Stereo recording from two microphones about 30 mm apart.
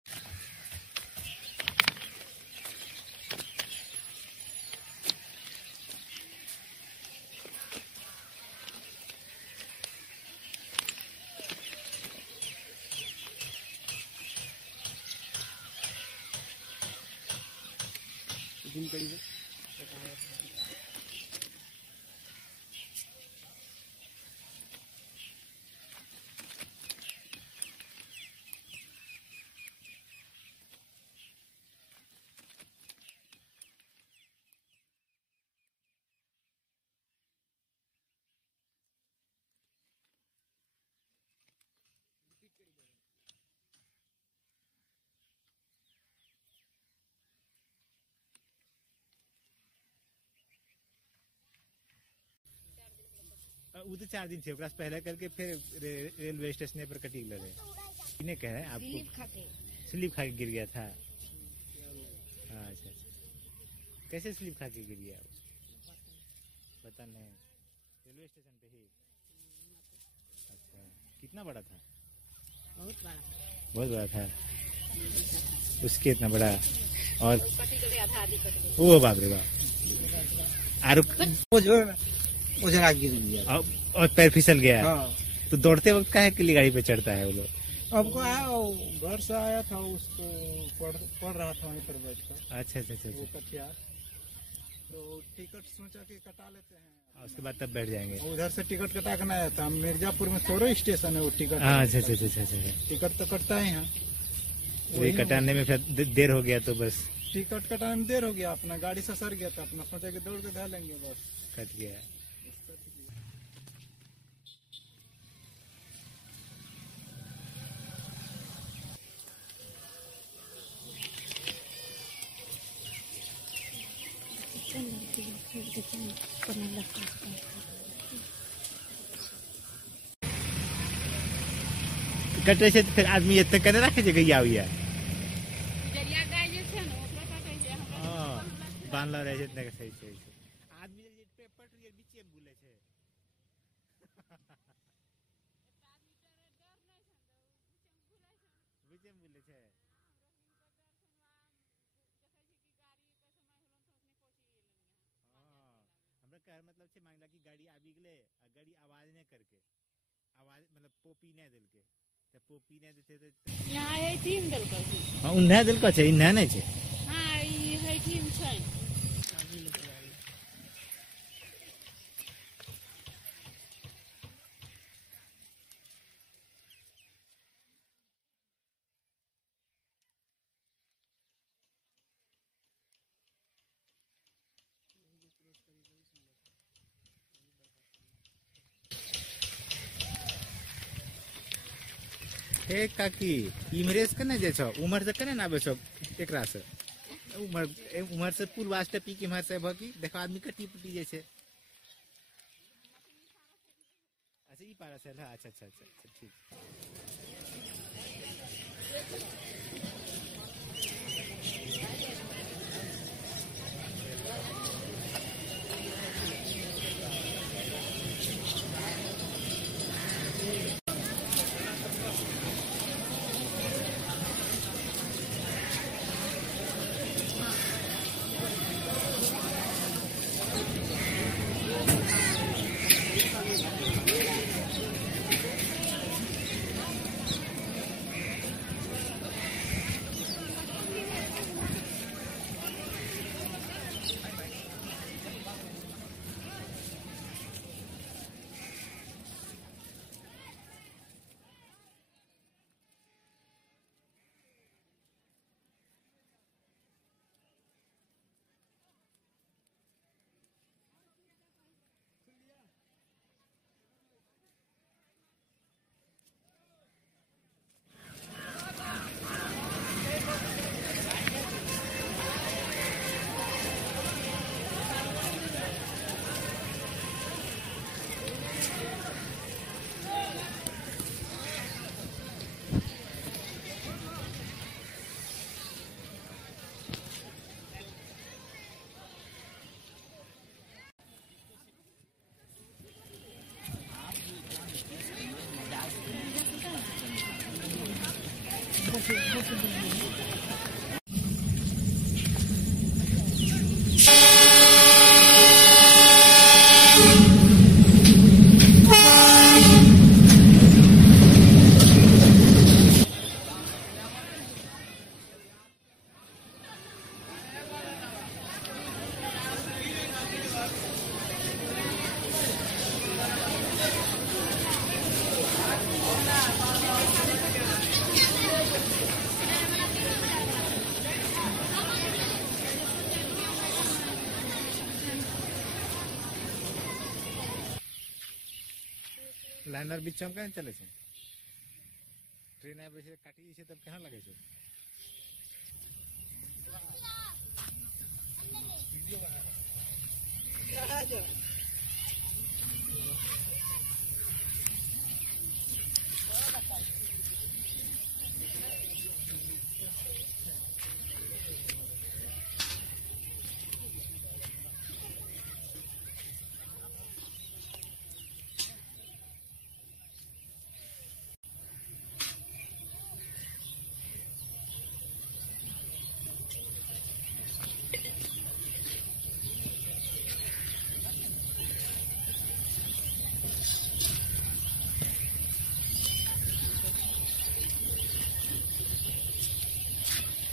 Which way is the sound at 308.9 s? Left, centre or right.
Right.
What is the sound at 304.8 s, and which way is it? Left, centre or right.
Vehicle, left.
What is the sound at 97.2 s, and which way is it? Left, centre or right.
Speech, centre.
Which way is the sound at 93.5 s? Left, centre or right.
Left.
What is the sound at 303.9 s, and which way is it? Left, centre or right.
Vehicle, centre.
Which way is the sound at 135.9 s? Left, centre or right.
Right.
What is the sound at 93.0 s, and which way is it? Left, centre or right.
Speech, left.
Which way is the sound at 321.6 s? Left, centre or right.
Right.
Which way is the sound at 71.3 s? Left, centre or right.
Centre.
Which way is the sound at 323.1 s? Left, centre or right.
Right.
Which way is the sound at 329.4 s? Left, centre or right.
Right.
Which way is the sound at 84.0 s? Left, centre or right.
Centre.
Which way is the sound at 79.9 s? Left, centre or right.
Left.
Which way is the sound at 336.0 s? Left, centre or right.
Right.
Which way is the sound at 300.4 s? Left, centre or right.
Left.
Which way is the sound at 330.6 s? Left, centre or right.
Right.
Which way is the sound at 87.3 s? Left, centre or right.
Left.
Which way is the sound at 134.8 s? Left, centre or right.
Left.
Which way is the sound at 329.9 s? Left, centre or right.
Right.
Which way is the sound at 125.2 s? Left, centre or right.
Right.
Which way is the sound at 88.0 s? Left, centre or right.
Centre.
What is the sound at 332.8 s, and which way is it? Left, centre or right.
Chatter, right.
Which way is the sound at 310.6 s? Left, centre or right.
Right.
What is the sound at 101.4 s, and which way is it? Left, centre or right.
Speech, centre.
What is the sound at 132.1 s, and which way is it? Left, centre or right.
Vehicle, left.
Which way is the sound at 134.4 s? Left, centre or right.
Left.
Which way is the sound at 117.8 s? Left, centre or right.
Left.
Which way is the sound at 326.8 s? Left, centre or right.
Right.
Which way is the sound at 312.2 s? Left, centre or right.
Right.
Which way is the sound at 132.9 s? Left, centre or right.
Left.